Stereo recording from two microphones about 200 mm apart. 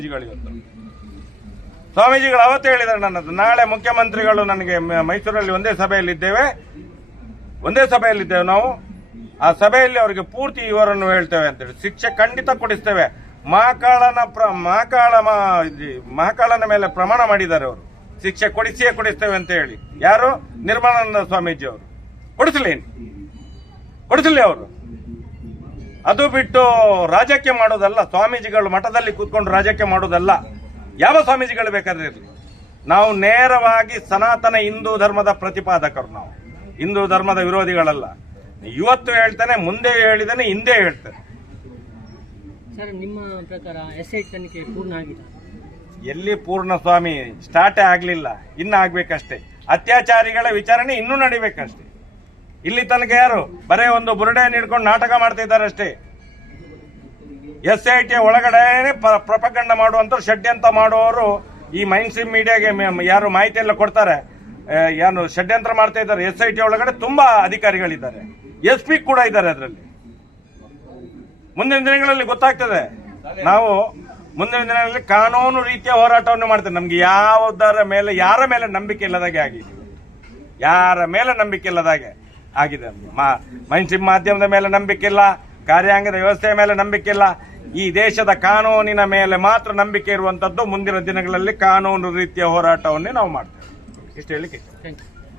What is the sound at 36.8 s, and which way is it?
A man's voice, 15° right (ahead or behind).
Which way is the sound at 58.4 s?
Centre (ahead or behind).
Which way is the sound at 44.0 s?
55° right (ahead or behind).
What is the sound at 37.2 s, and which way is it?
A man's voice, 5° right (ahead or behind).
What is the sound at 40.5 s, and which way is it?
A man's voice, 5° right (ahead or behind).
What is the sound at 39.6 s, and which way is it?
A man's voice, 15° right (ahead or behind).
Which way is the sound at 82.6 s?
10° right (ahead or behind).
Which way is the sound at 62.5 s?
10° right (ahead or behind).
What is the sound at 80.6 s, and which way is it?
A man's voice, centre (ahead or behind).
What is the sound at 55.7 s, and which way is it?
A man's voice, 15° right (ahead or behind).